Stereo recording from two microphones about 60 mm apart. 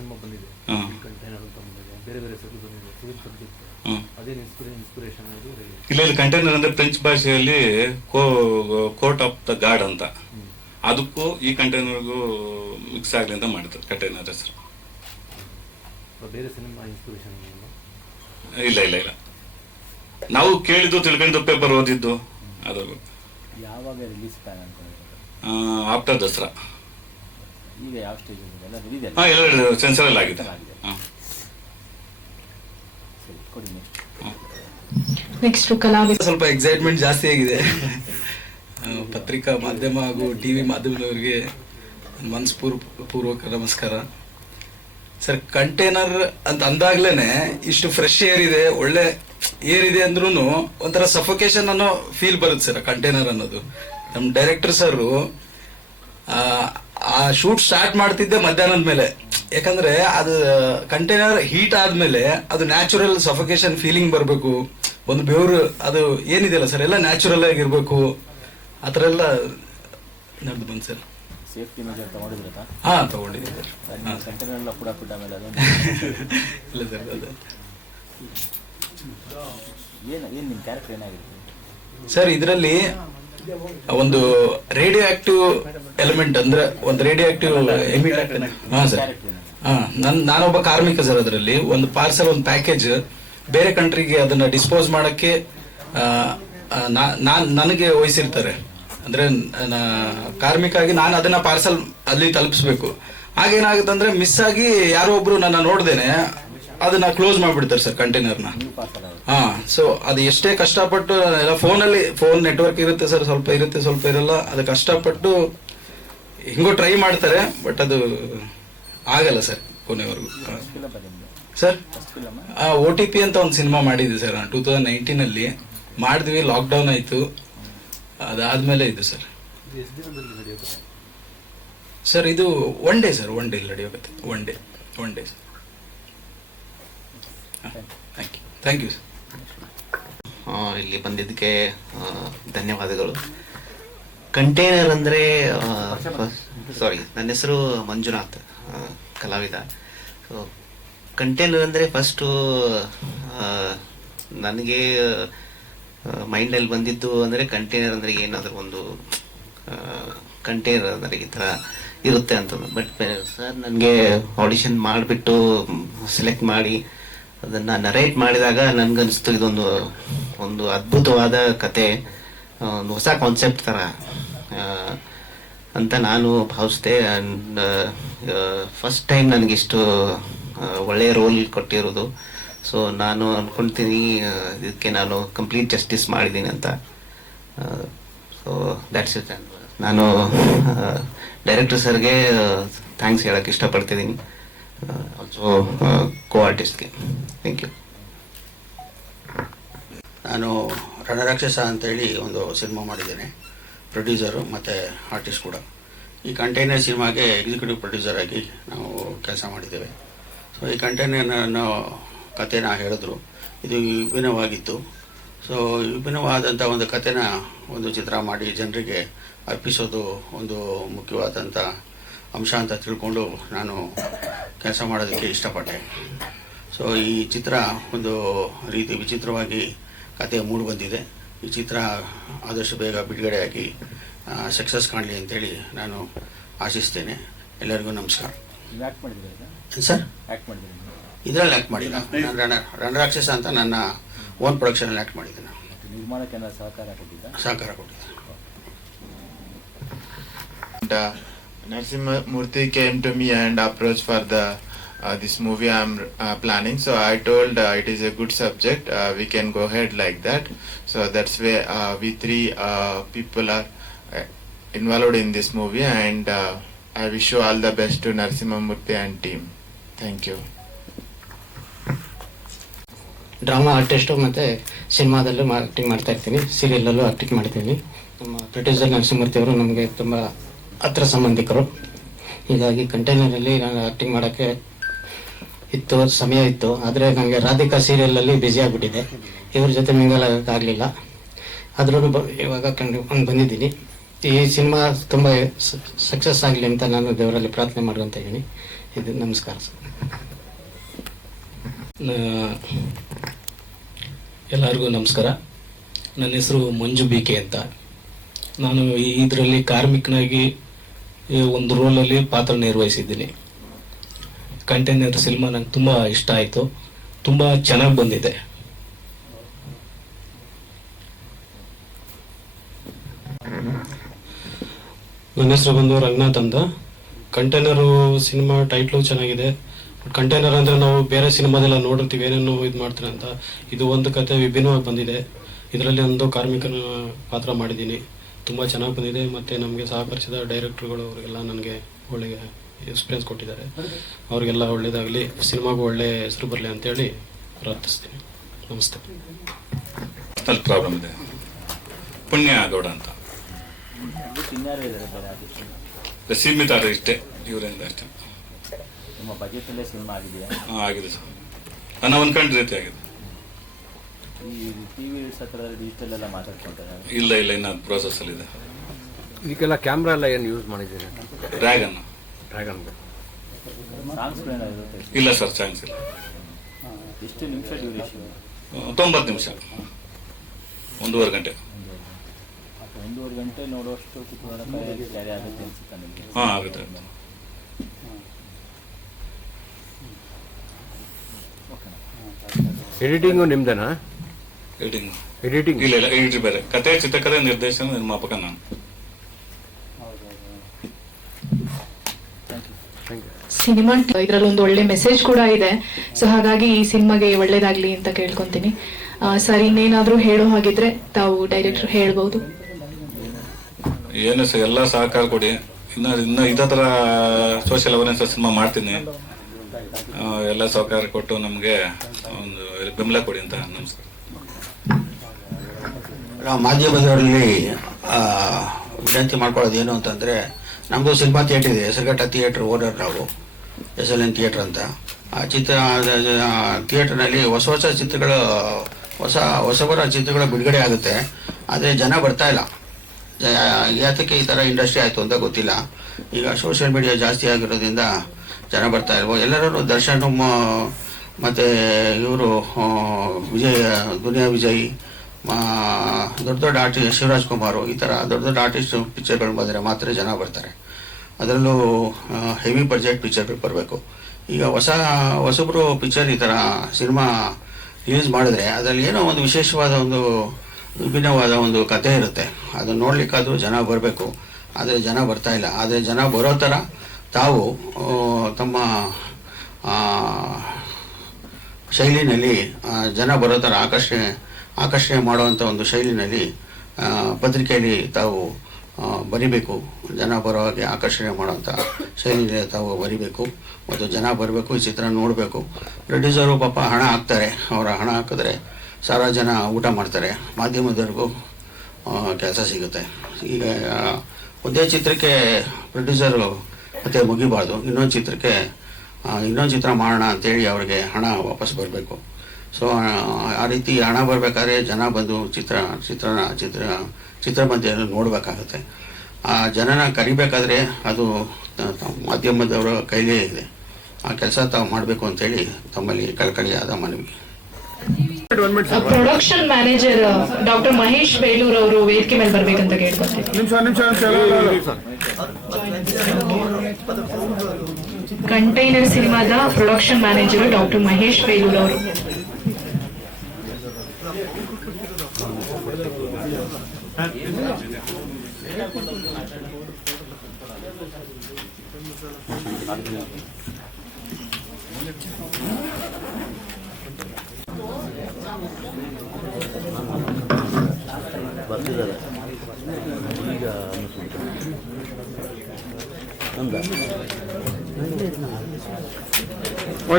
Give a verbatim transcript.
ಬಂದಿದೆ, ಕಂಟೈನರ್ ಅಂತ ಬಂದಿದೆ, ಬೇರೆ ಬೇರೆ ಸಬ್ಜೆಕ್ಟ್ ಬಂದಿದೆ, ಸಿವಿಲ್ ಸಬ್ಜೆಕ್ಟ್. ಅದೇ ಇನ್ಸ್ಪಿರೇಷನ್ ಇಲ್ಲ. ಇಲ್ಲಿ ಕಂಟೈನರ್ ಅಂದ್ರೆ ಫ್ರೆಂಚ್ ಭಾಷೆಯಲ್ಲಿ ಕೋರ್ಟ್ ಆಫ್ ದ ಗಾರ್ಡ್ ಅಂತ, ಅದಕ್ಕೂ ಈ ಕಂಟೈನರ್ಗೂ ಮಿಕ್ಸ್ ಆಗಲಿ ಅಂತ ಮಾಡಿದ್ರು ಕಂಟೈನರ್ ಹೆಸರು. ಬೇರೆ ಸಿನಿಮಾ ಇನ್ಸ್ಪಿರೇಷನ್ ಇಲ್ಲ ಇಲ್ಲ ಇಲ್ಲ ನಾವು ಕೇಳಿದ್ದು ತಿಳ್ಕೊಂಡಿದ್ದು ಪೇಪರ್ ಓದಿದ್ದು ಅದು. ಯಾವಾಗ ರಿಲೀಸ್ ಪ್ಲಾನ್ ಅಂತ? ಆಫ್ಟರ್ ದಸರಾ. ಈಗ ಯಾವ ಸ್ಟೇಜ್ ಇದೆ? ಹಾಂ, ಎಲ್ಲ ಸೆನ್ಸರ್ ಆಗಿದೆ. ಹಾಂ, ನೆಕ್ಸ್ಟ್ ಕಲಾವಿದ. ಸ್ವಲ್ಪ ಎಕ್ಸೈಟ್ಮೆಂಟ್ ಜಾಸ್ತಿ ಆಗಿದೆ. ಪತ್ರಿಕಾ ಮಾಧ್ಯಮ ಹಾಗೂ ಟಿವಿ ಮಾಧ್ಯಮದವರಿಗೆ ಮನಸ್ಪೂರ್ ಪೂರ್ವಕ ನಮಸ್ಕಾರ. ಸರ್, ಕಂಟೈನರ್ ಅಂತ ಅಂದಾಗ್ಲೇನೆ ಇಷ್ಟು ಫ್ರೆಶ್ ಏರ್ ಇದೆ, ಒಳ್ಳೆ ಏರ್ ಇದೆ ಅಂದ್ರೂ ಒಂಥರ ಸಫೋಕೇಶನ್ ಅನ್ನೋ ಫೀಲ್ ಬರುತ್ತೆ ಸರ್ ಕಂಟೈನರ್ ಅನ್ನೋದು. ನಮ್ಮ ಡೈರೆಕ್ಟರ್ ಸರ್ ಆ ಶೂಟ್ ಸ್ಟಾರ್ಟ್ ಮಾಡ್ತಿದ್ದೆ ಮಧ್ಯಾಹ್ನದ ಮೇಲೆ, ಯಾಕಂದ್ರೆ ಅದು ಕಂಟೈನರ್ ಹೀಟ್ ಆದ್ಮೇಲೆ ಅದು ನ್ಯಾಚುರಲ್ ಸಫೋಕೇಶನ್ ಫೀಲಿಂಗ್ ಬರಬೇಕು. ಒಂದು ಬೆವರು ಅದು ಏನಿದೆಯಲ್ಲ ಸರ್ ಎಲ್ಲ ನ್ಯಾಚುರಲ್ ಆಗಿರ್ಬೇಕು. ಆ ಥರ ಎಲ್ಲ ನಡೆದು ಬಂದು ಸರ್. Safety measure ತಗೊಂಡಿದ್ರಾ? ಹಾ, ತಗೊಂಡಿದ್ದೀವಿ ಸರ್. ಕಂಟೈನರ್ ಎಲ್ಲ ಕೂಡ ಬಿಟ್ಟ ಮೇಲೆ ಅದು ಇಲ್ಲ ಸರ್. ಅದು ಏನು ಏನು ನಿಮ್ಮ ಕ್ಯಾರೆಕ್ಟರ್ ಏನಾಗಿರುತ್ತೆ ಸರ್? ಇದರಲ್ಲಿ ಒಂದು ರೇಡಿಯೋ ಆಕ್ಟಿವ್ ಎಲಿಮೆಂಟ್ ಅಂದ್ರೆ ಒಂದು ರೇಡಿಯೋ ಆಕ್ಟಿವ್ ಎಮಿಟ್ ಆಗ್ತದೆ. ಹಾ ಸರ್. ಹಾ, ನನ್ ನಾನೊಬ್ಬ ಕಾರ್ಮಿಕ ಸರ್. ಅದರಲ್ಲಿ ಒಂದು ಪಾರ್ಸಲ್, ಒಂದು ಪ್ಯಾಕೇಜ್ ಬೇರೆ ಕಂಟ್ರಿಗೆ ಅದನ್ನ ಡಿಸ್ಪೋಸ್ ಮಾಡಕ್ಕೆ ನಾನ್ ನನಗೆ ವಹಿಸಿರ್ತಾರೆ. ಅಂದ್ರೆ ಕಾರ್ಮಿಕ ಆಗಿ ನಾನು ಅದನ್ನ ಪಾರ್ಸಲ್ ಅಲ್ಲಿ ತಲುಪಿಸ್ಬೇಕು. ಆಗೇನಾಗುತ್ತೆ ಅಂದ್ರೆ ಮಿಸ್ ಆಗಿ ಯಾರೋ ಒಬ್ರು ನನ್ನ ನೋಡ್ದೇನೆ ಅದನ್ನ ಕ್ಲೋಸ್ ಮಾಡ್ಬಿಡ್ತಾರೆ ಸರ್ ಕಂಟೈನರ್ನ. ಹಾ, ಸೊ ಅದು ಎಷ್ಟೇ ಕಷ್ಟಪಟ್ಟು ಎಲ್ಲ ಫೋನಲ್ಲಿ ಫೋನ್ ನೆಟ್ವರ್ಕ್ ಇರುತ್ತೆ ಸರ್, ಸ್ವಲ್ಪ ಇರುತ್ತೆ ಸ್ವಲ್ಪ ಇರಲ್ಲ. ಅದು ಕಷ್ಟಪಟ್ಟು ಹಿಂಗೋ ಟ್ರೈ ಮಾಡ್ತಾರೆ, ಬಟ್ ಅದು ಆಗಲ್ಲ ಸರ್ ಕೊನೆವರೆಗೂ. ಸರ್, ಓ ಟಿ ಪಿ ಅಂತ ಒಂದು ಸಿನಿಮಾ ಮಾಡಿದ್ವಿ ಸರ್ ಟೂ ತೌಸಂಡ್ ನೈನ್ಟೀನ್ ಅಲ್ಲಿ ಮಾಡಿದ್ವಿ. ಲಾಕ್ಡೌನ್ ಆಯ್ತು, ಅದಾದ್ಮೇಲೆ ಇದು ಸರ್. ಸರ್ ಇದು one day sir, one day ನಡೆಯೋಗುತ್ತೆ. One day one day sir. Thank you thank you sir. ಇಲ್ಲಿ ಬಂದಿದ್ದಕ್ಕೆ ಧನ್ಯವಾದಗಳು. ಕಂಟೈನರ್ ಅಂದರೆ ಸಾರಿ, ನನ್ನ ಹೆಸರು ಮಂಜುನಾಥ್, ಕಲಾವಿದ. ಸೊ ಕಂಟೈನರ್ ಅಂದರೆ ಫಸ್ಟು ನನಗೆ ಮೈಂಡಲ್ಲಿ ಬಂದಿದ್ದು ಅಂದರೆ ಕಂಟೈನರ್ ಅಂದರೆ ಏನಾದರೂ ಒಂದು ಕಂಟೈನರ್ ಅಂದರೆ ಈ ಥರ ಇರುತ್ತೆ ಅಂತಂದು. ಬಟ್ ಸರ್ ನನಗೆ ಆಡಿಷನ್ ಮಾಡಿಬಿಟ್ಟು ಸೆಲೆಕ್ಟ್ ಮಾಡಿ ಅದನ್ನು ನರೇಟ್ ಮಾಡಿದಾಗ ನನಗನ್ನಿಸ್ತು ಇದೊಂದು ಒಂದು ಅದ್ಭುತವಾದ ಕತೆ, ಒಂದು ಹೊಸ ಕಾನ್ಸೆಪ್ಟ್ ಥರ ಅಂತ ನಾನು ಭಾವಿಸಿದೆ. ಆ್ಯಂಡ್ ಫಸ್ಟ್ ಟೈಮ್ ನನಗಿಷ್ಟು ಒಳ್ಳೆಯ ರೋಲ್ ಕೊಟ್ಟಿರೋದು. ಸೊ ನಾನು ಅಂದ್ಕೊಳ್ತೀನಿ ಇದಕ್ಕೆ ನಾನು ಕಂಪ್ಲೀಟ್ ಜಸ್ಟಿಸ್ ಮಾಡಿದ್ದೀನಿ ಅಂತ. So that's it. ನಾನು ಡೈರೆಕ್ಟರ್ ಸರ್ಗೆ ಥ್ಯಾಂಕ್ಸ್ ಹೇಳಕ್ಕೆ ಇಷ್ಟಪಡ್ತಿದ್ದೀನಿ, ಆಲ್ಸೋ ಕೋ ಆರ್ಟಿಸ್ಟ್ಗೆ ಥ್ಯಾಂಕ್ ಯು. ನಾನು ರಣರಾಕ್ಷಸ ಅಂತೇಳಿ ಒಂದು ಸಿನಿಮಾ ಮಾಡಿದ್ದೇನೆ, ಪ್ರೊಡ್ಯೂಸರು ಮತ್ತು ಆರ್ಟಿಸ್ಟ್ ಕೂಡ. ಈ ಕಂಟೈನರ್ ಸಿನಿಮಾಗೆ ಎಕ್ಸಿಕ್ಯೂಟಿವ್ ಪ್ರೊಡ್ಯೂಸರ್ ಆಗಿ ನಾವು ಕೆಲಸ ಮಾಡಿದ್ದೇವೆ. ಸೊ ಈ ಕಂಟೈನರ್ನ ಕಥೆನ ಹೇಳಿದ್ರು, ಇದು ವಿಭಿನ್ನವಾಗಿತ್ತು. ಸೊ ವಿಭಿನ್ನವಾದಂಥ ಒಂದು ಕಥೆನ ಒಂದು ಚಿತ್ರ ಮಾಡಿ ಜನರಿಗೆ ಅರ್ಪಿಸೋದು ಒಂದು ಮುಖ್ಯವಾದಂಥ ಅಂಶ ಅಂತ ತಿಳ್ಕೊಂಡು ನಾನು ಕೆಲಸ ಮಾಡೋದಕ್ಕೆ ಇಷ್ಟಪಟ್ಟೆ. ಸೊ ಈ ಚಿತ್ರ ಒಂದು ರೀತಿ ವಿಚಿತ್ರವಾಗಿ ಕತೆ ಮೂಡಿ ಬಂದಿದೆ. ಈ ಚಿತ್ರ ಆದಷ್ಟು ಬೇಗ ಬಿಡುಗಡೆಯಾಗಿ ಸಕ್ಸಸ್ ಕಾಣಲಿ ಅಂತೇಳಿ ನಾನು ಆಶಿಸ್ತೇನೆ. ಎಲ್ಲರಿಗೂ ನಮಸ್ಕಾರ. ಸರ್ ಇದರಲ್ಲಿ ಆ್ಯಕ್ಟ್ ಮಾಡಿಲ್ಲ, ನಾನು ರಣ ರಣರಾಕ್ಷಸ ಅಂತ ನನ್ನ ಓನ್ ಪ್ರೊಡಕ್ಷನಲ್ಲಿ ಆ್ಯಕ್ಟ್ ಮಾಡಿದ್ದೇನೆ. ನಿರ್ಮಾಣಕ್ಕೆ ಸಹಕಾರ ಕೊಟ್ಟಿದ್ದೆ ಸಹಕಾರ ಕೊಟ್ಟಿದ್ದೆ Narasimhamurthy came to me and approached for the uh, this movie I am uh, planning. So I told uh, it is a good subject, uh, we can go ahead like that. So that's why uh, we three uh, people are uh, involved in this movie, and uh, I wish you all the best to Narasimhamurthy and team. Thank you. Drama artist ಮತ್ತು ಸಿನಿಮಾದಲ್ಲೂ acting ಮಾಡ್ತಾ ಇರ್ತೀನಿ, ಸೀರಿಯಲಲ್ಲೂ acting ಮಾಡ್ತೀನಿ. ನಮ್ಮ producer Narasimhamurthy ಅವರು ನಮಗೆ ತುಂಬ ಹತ್ರ ಸಂಬಂಧಿಕರು. ಹೀಗಾಗಿ ಕಂಟೈನರಲ್ಲಿ ನಾನು ಆ್ಯಕ್ಟಿಂಗ್ ಮಾಡೋಕ್ಕೆ ಇತ್ತು, ಸಮಯ ಇತ್ತು. ಆದರೆ ನನಗೆ ರಾಧಿಕಾ ಸೀರಿಯಲಲ್ಲಿ ಬ್ಯುಸಿ ಆಗಿಬಿಟ್ಟಿದೆ, ಇವ್ರ ಜೊತೆ ಮಿಂಗಲ್ ಆಗೋಕ್ಕಾಗಲಿಲ್ಲ. ಆದ್ರೂ ಇವಾಗ ಕಂಡು ಬಂದಿದ್ದೀನಿ. ಈ ಸಿನಿಮಾ ತುಂಬ ಸಕ್ಸಸ್ ಆಗಲಿ ಅಂತ ನಾನು ದೇವರಲ್ಲಿ ಪ್ರಾರ್ಥನೆ ಮಾಡ್ಕೊತಾ ಇದ್ದೀನಿ. ಇದು ನಮಸ್ಕಾರ ಸರ್. ಎಲ್ಲರಿಗೂ ನಮಸ್ಕಾರ. ನನ್ನ ಹೆಸರು ಮಂಜು ಬಿ ಕೆ ಅಂತ. ನಾನು ಇದರಲ್ಲಿ ಕಾರ್ಮಿಕನಾಗಿ ಒಂದು ರೋಲಲ್ಲಿ ಪಾತ್ರ ನಿರ್ವಹಿಸಿದ್ದೀನಿ. ಕಂಟೈನರ್ ಸಿನಿಮಾ ನಂಗೆ ತುಂಬ ಇಷ್ಟ ಆಯಿತು, ತುಂಬ ಚೆನ್ನಾಗಿ ಬಂದಿದೆ. ನನ್ನ ಹೆಸರು ಬಂದು ರಂಗನಾಥ್ ಅಂತ. ಕಂಟೈನರು ಸಿನಿಮಾ ಟೈಟ್ಲು ಚೆನ್ನಾಗಿದೆ. ಕಂಟೈನರ್ ಅಂದರೆ ನಾವು ಬೇರೆ ಸಿನಿಮಾದೆಲ್ಲ ನೋಡಿರ್ತೀವಿ ಏನೇನು ಇದು ಮಾಡ್ತಾರೆ ಅಂತ. ಇದು ಒಂದು ಕತೆ ವಿಭಿನ್ನವಾಗಿ ಬಂದಿದೆ. ಇದರಲ್ಲಿ ಒಂದು ಕಾರ್ಮಿಕನ ಪಾತ್ರ ಮಾಡಿದ್ದೀನಿ. ತುಂಬ ಚೆನ್ನಾಗಿ ಬಂದಿದೆ. ಮತ್ತು ನಮಗೆ ಸಹಕರಿಸಿದ ಡೈರೆಕ್ಟ್ರುಗಳು ಅವರಿಗೆಲ್ಲ ನನಗೆ ಒಳ್ಳೆಯ ಎಕ್ಸ್ಪೀರಿಯನ್ಸ್ ಕೊಟ್ಟಿದ್ದಾರೆ. ಅವರಿಗೆಲ್ಲ ಒಳ್ಳೆಯದಾಗಲಿ, ಸಿನಿಮಾಗೂ ಒಳ್ಳೆ ಹೆಸರು ಬರಲಿ ಅಂತೇಳಿ ಪ್ರಾರ್ಥಿಸ್ತೀನಿ. ನಮಸ್ತೆ. ಅಲ್ಲಿ ಪ್ರಾಬ್ಲಮ್ ಇದೆ. ಪುಣ್ಯ ಗೌಡ ಅಂತ ಸೀಮಿತ ಆದರೆ ಇಷ್ಟೇ, ಇವರಿಂದ ಅಷ್ಟೇ. ನಿಮ್ಮ ಬಜೆಟಲ್ಲೇ ಸಿನಿಮಾ ಆಗಿದೆಯಾ? ಹಾಂ ಆಗಿದೆ ಸರ್. ನಾನು ಅನ್ಕೊಂಡ ರೀತಿ ಆಗಿದೆ. ಈ ಟಿವಿ ಸತ್ರದಲ್ಲಿ ಡಿಜಿಟಲ್ ಎಲ್ಲ ಮಾತಾಡ್ಕೊಂತಾರೆ? ಇಲ್ಲ ಇಲ್ಲ, ಇನ್ನು ಪ್ರೋಸೆಸ್ ಅಲ್ಲಿ ಇದೆ. ಇದಕ್ಕೆಲ್ಲ ಕ್ಯಾಮ್ರಾ ಎಲ್ಲ ಏನು ಯೂಸ್ ಮಾಡಿದ್ದೀರಿ? ಡ್ರ್ಯಾಗನ್ ಡ್ರ್ಯಾಗನ್ ಸಾಂಗ್ಸ್ ಇಲ್ಲ ಸರ್, ಚಾನ್ಸ್ ಇಲ್ಲ. ಎಷ್ಟು ನಿಮಿಷ ಡ್ಯೂರೇಷನ್? ತೊಂಬತ್ತು ನಿಮಿಷ, ಒಂದೂವರೆ ಗಂಟೆ. ಒಂದೂವರೆ ಗಂಟೆ ನೋಡುವಷ್ಟು ಕುತೂಹಲಕಾರಿ ಕ್ಯಾರಿ ಆಗುತ್ತೆ ಅನ್ಸುತ್ತೆ ನಿಮಗೆ? ಹಾಂ ಆಗುತ್ತೆ. ಎಡಿಟಿಂಗು ನಿಮ್ದೇನಾ? ಎಡಿಟಿಂಗ್ ಎಡಿಟಿಂಗ್ ಇಲ್ಲ ಇಲ್ಲ, ಎಡಿಟಿಂಗ್ ಬೇರೆ. ಕತೆ, ಚಿತ್ರಕಥೆ, ನಿರ್ದೇಶನ, ನಿರ್ಮಾಪಕ ನಾನು. ಸಿನಿಮಾ ಇದರಲ್ಲಿ ಒಂದು ಒಳ್ಳೆ ಮೆಸೇಜ್ ಕೂಡ ಇದೆ. ಸೊ ಹಾಗಾಗಿ ಈ ಸಿನಿಮಾಗೆ ಒಳ್ಳೇದಾಗ್ಲಿ ಅಂತ ಕೇಳ್ಕೊಂತೀನಿ. ಸರ್, ಇನ್ನೇನಾದ್ರೂ ಹೇಳೋ ಹಾಗಿದ್ರೆ ತಾವು ಡೈರೆಕ್ಟರ್ ಹೇಳ್ಬಹುದು. ಏನು ಸರ್, ಎಲ್ಲ ಸಹಕಾರ ಕೊಡಿ. ಇನ್ನ ಇನ್ನ ಇದೇ ತರ ಸೋಷಿಯಲ್ ಅವೇರ್ನೆಸ್ ಸಿನಿಮಾ ಮಾಡ್ತೀನಿ. ಎಲ್ಲ ಸಹಕಾರ ಕೊಟ್ಟು ನಮಗೆ ಒಂದು ಬೆಂಬಲ ಕೊಡಿ ಅಂತ. ನಮಸ್ಕಾರ. ಮಾಧ್ಯಮದವರಲ್ಲಿ ವಿನಂತಿ ಮಾಡ್ಕೊಳ್ಳೋದು ಏನು ಅಂತಂದರೆ, ನಮ್ಮದು ಸಿನಿಮಾ ಥಿಯೇಟರ್ ಇದೆ, ಹೆಸರುಘಟ್ಟ ಥಿಯೇಟ್ರ್ ಓನರ್ ನಾವು, ಎಸ್ ಎಲ್ ಎನ್ ಥಿಯೇಟ್ರ್ ಅಂತ. ಆ ಚಿತ್ರ ಥಿಯೇಟ್ರ್ನಲ್ಲಿ ಹೊಸ ಹೊಸ ಚಿತ್ರಗಳು, ಹೊಸ ಹೊಸಬರ ಚಿತ್ರಗಳು ಬಿಡುಗಡೆ ಆಗುತ್ತೆ. ಆದರೆ ಜನ ಬರ್ತಾ ಇಲ್ಲ. ಯಾತಕ್ಕೆ ಈ ಥರ ಇಂಡಸ್ಟ್ರಿ ಆಯಿತು ಅಂತ ಗೊತ್ತಿಲ್ಲ. ಈಗ ಸೋಷಿಯಲ್ ಮೀಡಿಯಾ ಜಾಸ್ತಿ ಆಗಿರೋದ್ರಿಂದ ಜನ ಬರ್ತಾ ಇಲ್ವೋ. ಎಲ್ಲರೂ ದರ್ಶನ್ ಮತ್ತು ಇವರು ವಿಜಯ್, ದುನಿಯಾ ವಿಜಯ್, ದೊಡ್ಡ ದೊಡ್ಡ ಆರ್ಟಿಸ್ಟ್, ಶಿವರಾಜ್ ಕುಮಾರು, ಈ ಥರ ದೊಡ್ಡ ದೊಡ್ಡ ಆರ್ಟಿಸ್ಟ್ ಪಿಕ್ಚರ್ಗಳು ಬಂದರೆ ಮಾತ್ರ ಜನ ಬರ್ತಾರೆ. ಅದರಲ್ಲೂ ಹೆವಿ ಬಜೆಟ್ ಪಿಕ್ಚರ್ಗಳು ಬರಬೇಕು. ಈಗ ಹೊಸ ಹೊಸಬ್ರು ಪಿಕ್ಚರ್ ಈ ಥರ ಸಿನಿಮಾ ರಿಲೀಸ್ ಮಾಡಿದ್ರೆ ಅದರಲ್ಲಿ ಏನೋ ಒಂದು ವಿಶೇಷವಾದ ಒಂದು ವಿಭಿನ್ನವಾದ ಒಂದು ಕಥೆ ಇರುತ್ತೆ. ಅದನ್ನು ನೋಡ್ಲಿಕ್ಕಾದರೂ ಜನ ಬರಬೇಕು. ಆದರೆ ಜನ ಬರ್ತಾ ಇಲ್ಲ. ಆದರೆ ಜನ ಬರೋ ಥರ ತಾವು ತಮ್ಮ ಶೈಲಿನಲ್ಲಿ ಜನ ಬರೋ ಥರ ಆಕರ್ಷಣೆ ಆಕರ್ಷಣೆ ಮಾಡುವಂಥ ಒಂದು ಶೈಲಿನಲ್ಲಿ ಪತ್ರಿಕೆಯಲ್ಲಿ ತಾವು ಬರಿಬೇಕು. ಜನ ಬರೋ ಹಾಗೆ ಆಕರ್ಷಣೆ ಮಾಡೋವಂಥ ಶೈಲಿನಲ್ಲಿ ತಾವು ಬರಿಬೇಕು ಮತ್ತು ಜನ ಬರಬೇಕು, ಈ ಚಿತ್ರ ನೋಡಬೇಕು. ಪ್ರೊಡ್ಯೂಸರು ಪಾಪ ಹಣ ಹಾಕ್ತಾರೆ. ಅವರ ಹಣ ಹಾಕಿದ್ರೆ ಸಾವಿರ ಜನ ಊಟ ಮಾಡ್ತಾರೆ. ಮಾಧ್ಯಮದವ್ರಿಗೂ ಕೆಲಸ ಸಿಗುತ್ತೆ. ಈಗ ಒಂದೇ ಚಿತ್ರಕ್ಕೆ ಪ್ರೊಡ್ಯೂಸರು ಮತ್ತೆ ಮುಗಿಬಾರ್ದು. ಇನ್ನೊಂದು ಚಿತ್ರಕ್ಕೆ ಇನ್ನೊಂದು ಚಿತ್ರ ಮಾಡೋಣ ಅಂತೇಳಿ ಅವ್ರಿಗೆ ಹಣ ವಾಪಸ್ ಬರಬೇಕು. ಸೊ ಆ ರೀತಿ ಹಣ ಬರಬೇಕಾದ್ರೆ ಜನ ಬಂದು ಚಿತ್ರ ಚಿತ್ರನ ಚಿತ್ರ ಚಿತ್ರಮಂದಿರದಲ್ಲಿ ನೋಡಬೇಕಾಗತ್ತೆ. ಆ ಜನನ ಕರಿಬೇಕಾದ್ರೆ ಅದು ಮಾಧ್ಯಮದವರ ಕೈಲೇ ಇದೆ. ಆ ಕೆಲಸ ತಾವು ಮಾಡಬೇಕು ಅಂತೇಳಿ ತಮ್ಮಲ್ಲಿ ಕಳಕಳಿಯಾದ ಮನವಿ. Production manager doctor Mahesh Belur ಅವರು ವೇದಿಕೆ ಮೇಲೆ ಬರ್ಬೇಕಂತ ಕೇಳ್ಕೊಳ್ತೀನಿ. ಕಂಟೈನರ್ ಸಿನಿಮಾದ production manager doctor Mahesh Belur ಅವರು. ಬರ್ತಿದ್ದಾರೆ ಈಗ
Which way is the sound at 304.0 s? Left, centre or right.
Right.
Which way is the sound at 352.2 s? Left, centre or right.
Right.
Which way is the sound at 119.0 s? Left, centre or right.
Right.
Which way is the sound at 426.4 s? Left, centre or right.
Right.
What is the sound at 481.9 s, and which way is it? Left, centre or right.
A man's voice, right.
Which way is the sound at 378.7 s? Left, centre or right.
Right.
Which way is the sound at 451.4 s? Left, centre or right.
Right.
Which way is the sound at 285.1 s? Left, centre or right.
Right.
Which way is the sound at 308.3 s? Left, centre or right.
Right.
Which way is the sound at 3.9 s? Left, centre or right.
Right.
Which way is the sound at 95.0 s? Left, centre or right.
Right.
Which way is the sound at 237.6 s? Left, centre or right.
Right.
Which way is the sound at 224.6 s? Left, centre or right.
Right.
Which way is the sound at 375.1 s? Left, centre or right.
Right.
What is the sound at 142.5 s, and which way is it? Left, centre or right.
Speech, right.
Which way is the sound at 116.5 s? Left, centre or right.
Right.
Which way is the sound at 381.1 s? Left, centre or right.
Right.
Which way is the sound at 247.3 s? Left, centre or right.
Right.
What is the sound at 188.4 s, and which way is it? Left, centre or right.
Speech, right.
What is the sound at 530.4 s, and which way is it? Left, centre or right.
Speech, centre.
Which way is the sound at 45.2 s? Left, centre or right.
Right.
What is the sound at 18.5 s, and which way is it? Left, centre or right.
A man's voice, right.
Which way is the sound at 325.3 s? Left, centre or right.
Right.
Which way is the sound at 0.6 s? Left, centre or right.
Right.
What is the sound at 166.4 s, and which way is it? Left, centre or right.
Speech, right.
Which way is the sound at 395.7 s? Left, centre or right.
Right.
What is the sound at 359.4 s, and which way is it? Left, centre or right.
Speech, left.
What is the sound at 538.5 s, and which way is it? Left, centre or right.
A woman's voice, right.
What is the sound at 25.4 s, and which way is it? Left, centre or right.
A man's voice, right.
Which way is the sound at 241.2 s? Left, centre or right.
Right.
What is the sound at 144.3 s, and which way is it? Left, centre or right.
Speech, right.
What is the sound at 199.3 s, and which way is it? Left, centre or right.
A man's voice, right.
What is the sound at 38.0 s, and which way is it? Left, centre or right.
A man's voice, right.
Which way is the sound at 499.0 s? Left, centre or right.
Right.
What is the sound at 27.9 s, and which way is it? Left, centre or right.
Speech, left.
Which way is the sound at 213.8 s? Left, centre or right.
Right.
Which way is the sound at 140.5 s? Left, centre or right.
Right.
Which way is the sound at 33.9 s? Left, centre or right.
Right.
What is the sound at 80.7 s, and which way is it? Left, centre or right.
Speech, left.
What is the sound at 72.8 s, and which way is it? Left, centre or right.
A man's voice, right.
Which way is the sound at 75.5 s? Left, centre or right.
Right.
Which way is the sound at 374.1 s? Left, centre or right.
Left.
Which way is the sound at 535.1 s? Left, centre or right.
Right.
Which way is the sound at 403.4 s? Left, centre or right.
Right.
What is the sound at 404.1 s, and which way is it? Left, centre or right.
Speech, right.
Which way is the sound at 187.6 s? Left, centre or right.
Right.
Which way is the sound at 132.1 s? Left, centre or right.
Right.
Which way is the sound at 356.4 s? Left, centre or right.
Right.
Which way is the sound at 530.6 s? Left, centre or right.
Right.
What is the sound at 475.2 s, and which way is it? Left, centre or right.
A man's voice, right.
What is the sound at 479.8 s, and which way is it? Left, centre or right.
Dog, right.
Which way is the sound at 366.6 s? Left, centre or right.
Right.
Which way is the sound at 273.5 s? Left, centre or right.
Right.